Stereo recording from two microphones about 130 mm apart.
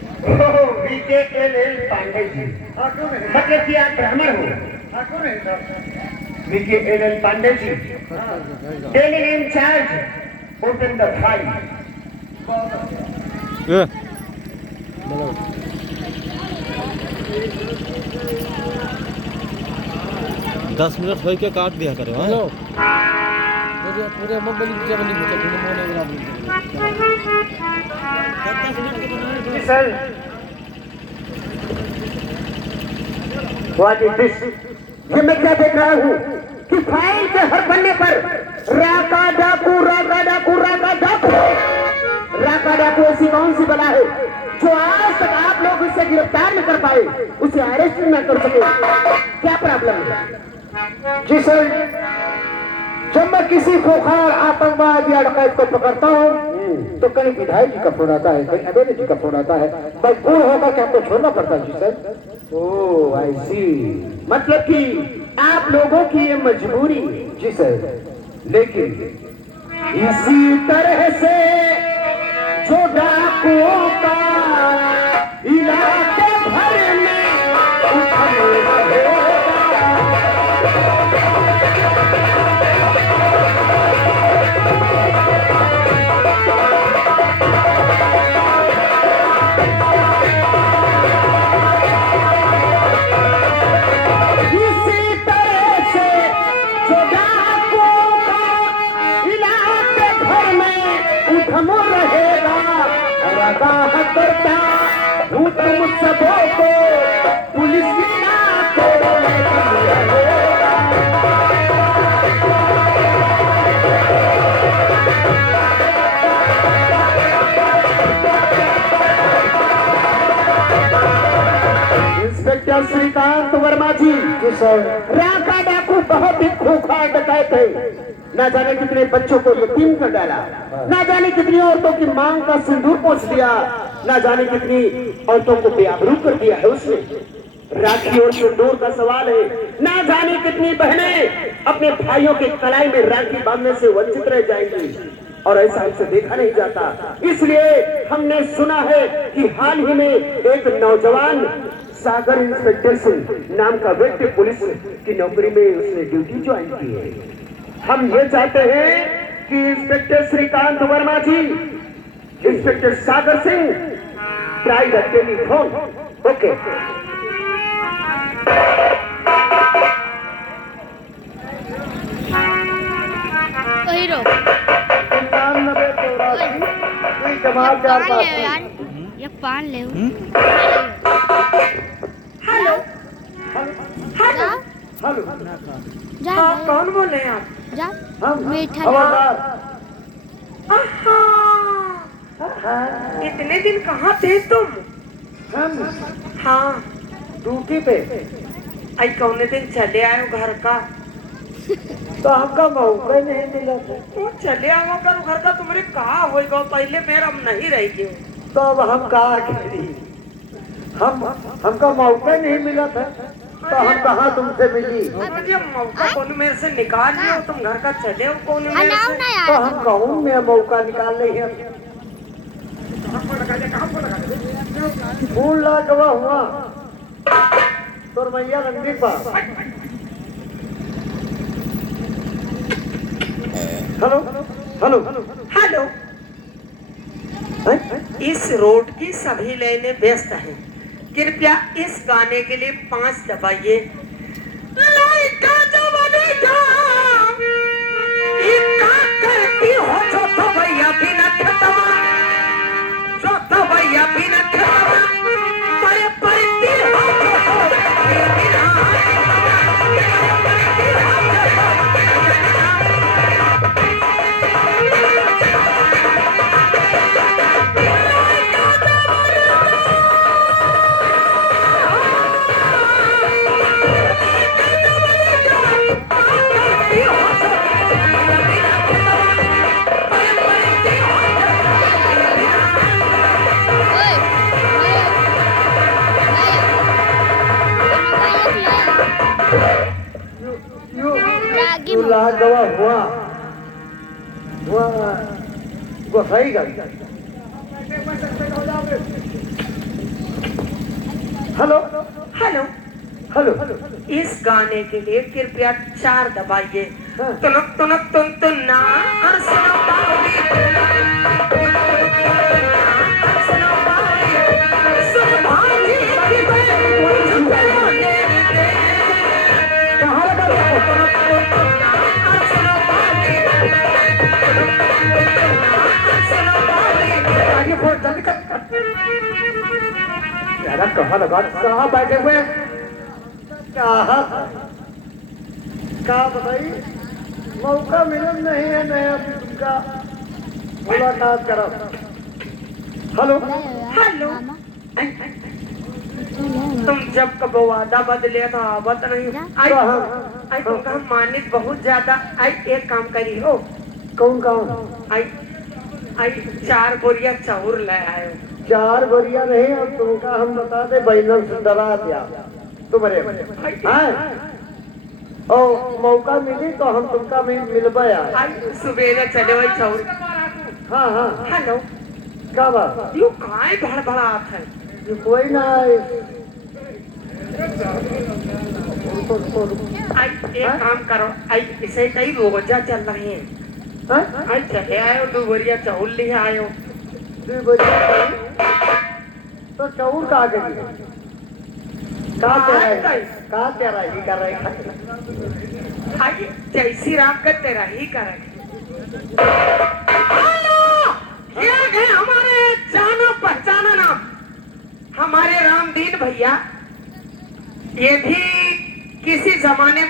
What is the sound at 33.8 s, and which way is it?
Speech, 20° left (ahead or behind).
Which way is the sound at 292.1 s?
50° left (ahead or behind).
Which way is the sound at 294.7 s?
40° left (ahead or behind).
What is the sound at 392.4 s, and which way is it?
Speech, 50° left (ahead or behind).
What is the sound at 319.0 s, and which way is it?
Music, 50° left (ahead or behind).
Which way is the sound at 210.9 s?
40° left (ahead or behind).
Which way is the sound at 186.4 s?
50° left (ahead or behind).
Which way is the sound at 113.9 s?
35° left (ahead or behind).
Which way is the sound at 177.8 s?
30° right (ahead or behind).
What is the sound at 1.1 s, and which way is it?
Speech, 90° left.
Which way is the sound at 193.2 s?
60° left (ahead or behind).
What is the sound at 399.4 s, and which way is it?
Music, 45° left (ahead or behind).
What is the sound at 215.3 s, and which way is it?
A woman's voice, 45° left (ahead or behind).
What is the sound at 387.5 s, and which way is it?
Music, 50° left (ahead or behind).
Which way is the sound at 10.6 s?
90° left.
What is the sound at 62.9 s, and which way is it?
A man's voice, 45° left (ahead or behind).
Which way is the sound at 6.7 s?
90° left.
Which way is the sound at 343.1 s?
50° left (ahead or behind).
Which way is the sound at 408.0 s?
50° left (ahead or behind).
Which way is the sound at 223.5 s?
35° left (ahead or behind).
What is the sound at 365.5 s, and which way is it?
Speech, 45° left (ahead or behind).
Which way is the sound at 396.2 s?
50° left (ahead or behind).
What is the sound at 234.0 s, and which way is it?
A woman's voice, 50° left (ahead or behind).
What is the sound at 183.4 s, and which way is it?
Music, 70° left (ahead or behind).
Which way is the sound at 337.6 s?
40° left (ahead or behind).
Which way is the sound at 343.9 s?
50° left (ahead or behind).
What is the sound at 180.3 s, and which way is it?
Music, 35° left (ahead or behind).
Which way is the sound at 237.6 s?
50° left (ahead or behind).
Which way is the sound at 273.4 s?
45° left (ahead or behind).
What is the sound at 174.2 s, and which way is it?
Music, 25° left (ahead or behind).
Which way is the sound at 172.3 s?
25° left (ahead or behind).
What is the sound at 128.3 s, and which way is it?
A man's voice, 35° left (ahead or behind).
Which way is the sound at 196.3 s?
55° left (ahead or behind).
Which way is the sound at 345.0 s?
50° left (ahead or behind).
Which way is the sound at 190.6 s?
55° left (ahead or behind).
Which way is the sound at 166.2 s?
25° left (ahead or behind).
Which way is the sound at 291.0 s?
50° left (ahead or behind).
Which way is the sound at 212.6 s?
45° left (ahead or behind).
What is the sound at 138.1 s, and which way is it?
A man's voice, 30° left (ahead or behind).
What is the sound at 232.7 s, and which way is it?
Vehicle, 50° left (ahead or behind).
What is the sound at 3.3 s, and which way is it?
Speech, 90° left.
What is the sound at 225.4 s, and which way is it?
A woman's voice, 45° left (ahead or behind).